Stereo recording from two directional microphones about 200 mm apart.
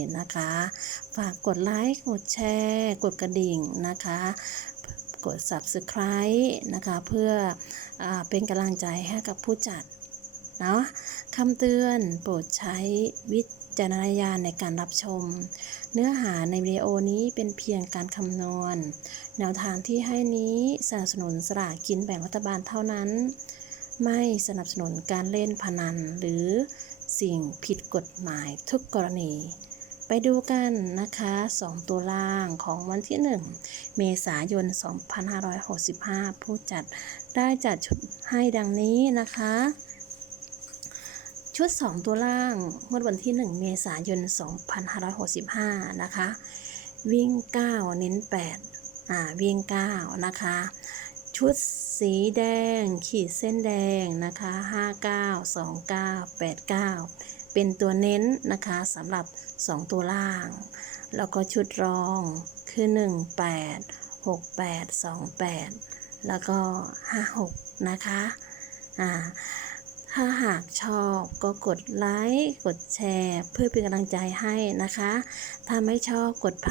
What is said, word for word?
นะคะฝากกดไลค์กดแชร์กดกระดิ่งนะคะกด ซับสไครบ์ นะคะเพื่ออ่าเป็นกำลังใจให้กับผู้จัดเนาะคำเตือนโปรดใช้วิจารณญาณในการรับชมเนื้อหาในวิดีโอนี้เป็นเพียงการคำนวณแนวทางที่ให้นี้สนับสนุนสลากกินแบ่งรัฐบาลเท่านั้นไม่สนับสนุนการเล่นพนันหรือสิ่งผิดกฎหมายทุกกรณีไปดูกันนะคะสองตัวล่างของวันที่หนึ่งเมษายนสองพันห้าร้อยหกสิบห้าผู้จัดได้จัดชุดให้ดังนี้นะคะชุดสองตัวล่างงวดวันที่หนึ่งเมษายนสองพันห้าร้อยหกสิบห้านะคะวิ่งเก้าเน้นแปดอ่าวิ่งเก้านะคะชุดสีแดงขีดเส้นแดงนะคะห้าเก้า สองเก้า แปดเก้าเป็นตัวเน้นนะคะสำหรับสองตัวล่างแล้วก็ชุดรองคือหนึ่งแปด หกแปด สองแปดแล้วก็ห้าหกนะคะอ่าถ้าหากชอบก็กดไลค์กดแชร์เพื่อเป็นกำลังใจให้นะคะถ้าไม่ชอบกด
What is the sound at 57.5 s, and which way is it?
Speech, 40° right (ahead or behind).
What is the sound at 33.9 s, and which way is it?
A woman's voice, 50° right (ahead or behind).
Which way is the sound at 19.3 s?
40° right (ahead or behind).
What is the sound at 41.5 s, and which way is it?
Speech, 45° right (ahead or behind).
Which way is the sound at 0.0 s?
40° right (ahead or behind).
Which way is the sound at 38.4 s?
45° right (ahead or behind).